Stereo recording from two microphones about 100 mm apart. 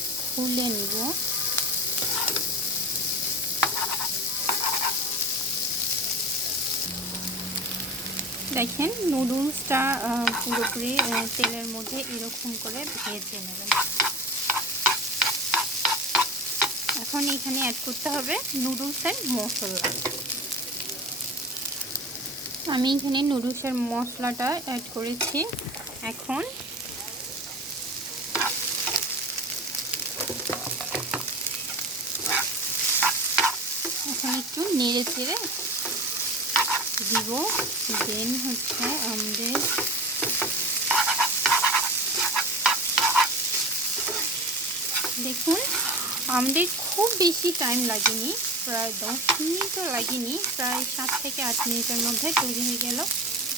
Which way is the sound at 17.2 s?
25° right (ahead or behind).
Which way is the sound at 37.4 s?
5° left (ahead or behind).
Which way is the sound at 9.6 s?
25° right (ahead or behind).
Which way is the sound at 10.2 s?
Centre (ahead or behind).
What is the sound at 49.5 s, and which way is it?
Frying, 20° right (ahead or behind).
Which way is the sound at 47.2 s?
35° right (ahead or behind).